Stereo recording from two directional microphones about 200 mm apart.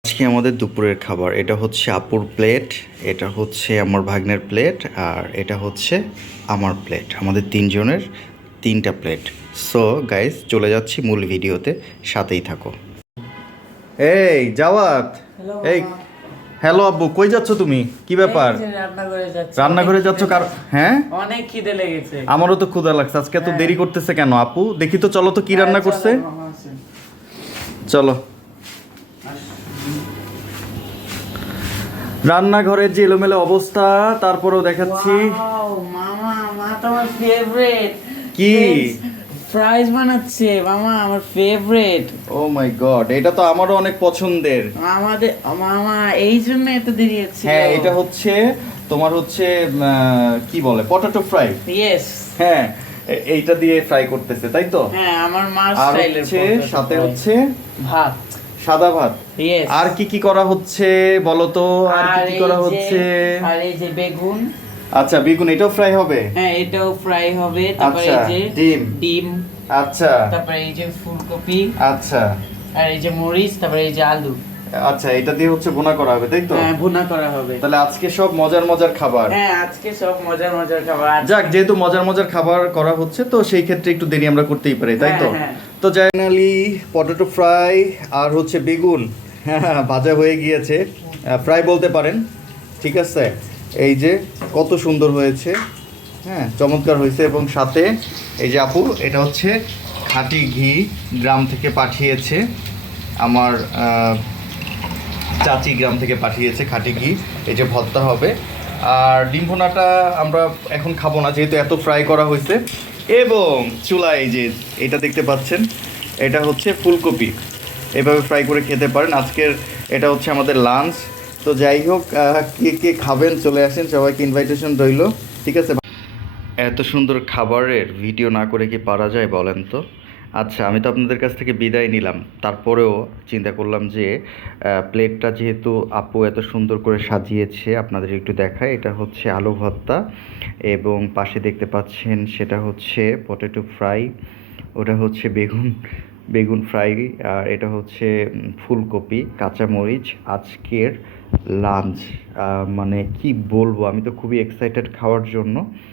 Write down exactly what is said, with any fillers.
আজকে আমাদের দুপুরের খাবার এটা হচ্ছে আপুর প্লেট, এটা হচ্ছে আমার ভাগ্নের প্লেট, আর এটা হচ্ছে আমার প্লেট। আমাদের তিনজনের তিনটা প্লেট। সো গাইস চলে যাচ্ছি মূল ভিডিওতে, সাথেই থাকো। এই জাওয়াত, এই হ্যালো আব্বু, কই যাচ্ছ তুমি? কি ব্যাপার? রান্নাঘরে যাচ্ছি। রান্নাঘরে যাচ্ছ? কার? হ্যাঁ অনেক খিদে লেগেছে। আমারও তো ক্ষুধা লাগছে। আজকে এত দেরি করতেছে কেন আপু? দেখি তো, চলো তো কি রান্না করছে। চলো। রান্নাঘরের যে এলোমেলো অবস্থা, তারপরেও দেখাচ্ছি। মামা মা তো আমার ফেভারিট। কি ফ্রাইজ বানাচ্ছে মামা, আমার ফেভারিট। ও মাই গড, এটা তো আমারও অনেক পছন্দের। আমাদের মামা এই জন্য এত দেরি হচ্ছে। হ্যাঁ এটা হচ্ছে তোমার হচ্ছে কি বলে, পটেটো ফ্রাই। ইয়েস, হ্যাঁ এইটা দিয়ে ফ্রাই করতেছে, তাই তো? হ্যাঁ আমার মা স্টাইলের। সাথে হচ্ছে ভাত, সাদা ভাত। আর কি কি করা হচ্ছে বলো তো? আর কি কি করা হচ্ছে? আর এই যে বেগুন। আচ্ছা বেগুন এটাও ফ্রাই হবে? হ্যাঁ এটাও ফ্রাই হবে। তারপরে এই যে ডিম ডিম আচ্ছা। তারপরে এই যে ফুলকপি। আচ্ছা। আর এই যে মরিচ, তারপরে এই যে আলু। আচ্ছা এটা দিয়ে হচ্ছে ভুনা করা হবে, তাই তো? হ্যাঁ ভুনা করা হবে। তাহলে আজকে সব মজার মজার খাবার। হ্যাঁ আজকে সব মজার মজার খাবার। যাক, যেহেতু মজার মজার খাবার করা হচ্ছে তো সেই ক্ষেত্রে একটু দেরি আমরা করতেই পারি, তাই তো? তো জানালি পটেটো ফ্রাই আর হচ্ছে বেগুন ভাজা হয়ে গিয়েছে, ফ্রাই বলতে পারেন, ঠিক আছে? এই যে কত সুন্দর হয়েছে, হ্যাঁ চমৎকার হয়েছে। এবং সাথে এই যে আপু, এটা হচ্ছে খাঁটি ঘি, গ্রাম থেকে পাঠিয়েছে আমার চাচি, গ্রাম থেকে পাঠিয়েছে খাঁটি ঘি। এই যে ভর্তা হবে। আর ডিম ভুনাটা আমরা এখন খাবো না, যেহেতু এত ফ্রাই করা হয়েছে। এবং চুলা এই যে এটা দেখতে পাচ্ছেন, এটা হচ্ছে ফুলকপি, এভাবে ফ্রাই করে খেতে পারেন। আজকের এটা হচ্ছে আমাদের লাঞ্চ। তো যাই হোক, কে কে খাবেন চলে আসেন, সবাইকে ইনভাইটেশন রইল, ঠিক আছে? এত সুন্দর খাবারের ভিডিও না করে কি পারা যায় বলেন তো? আচ্ছা আমি তো আপনাদের কাছ থেকে বিদায় নিলাম, তারপরেও চিন্তা করলাম যে প্লেটটা যেহেতু আপু এত সুন্দর করে সাজিয়েছে আপনাদের একটু দেখায়। এটা হচ্ছে আলু ভর্তা, এবং পাশে দেখতে পাচ্ছেন সেটা হচ্ছে পটেটো ফ্রাই, ওটা হচ্ছে বেগুন বেগুন ফ্রাই, আর এটা হচ্ছে ফুলকপি, কাঁচামরিচ। আজকের লাঞ্চ মানে কি বলবো, আমি তো খুবই এক্সাইটেড খাওয়ার জন্য।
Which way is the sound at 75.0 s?
10° right (ahead or behind).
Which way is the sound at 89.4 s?
10° left (ahead or behind).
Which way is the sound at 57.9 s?
25° left (ahead or behind).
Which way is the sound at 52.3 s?
10° right (ahead or behind).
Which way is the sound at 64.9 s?
5° right (ahead or behind).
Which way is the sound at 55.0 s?
35° left (ahead or behind).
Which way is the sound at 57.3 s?
15° right (ahead or behind).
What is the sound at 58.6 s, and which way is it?
Speech, 10° right (ahead or behind).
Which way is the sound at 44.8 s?
50° left (ahead or behind).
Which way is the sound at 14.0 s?
5° right (ahead or behind).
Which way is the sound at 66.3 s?
30° left (ahead or behind).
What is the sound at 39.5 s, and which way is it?
Speech, 50° left (ahead or behind).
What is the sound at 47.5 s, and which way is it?
Speech, 5° right (ahead or behind).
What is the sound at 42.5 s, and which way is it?
Speech, 5° left (ahead or behind).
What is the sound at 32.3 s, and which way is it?
Speech, 10° right (ahead or behind).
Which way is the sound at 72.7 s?
25° left (ahead or behind).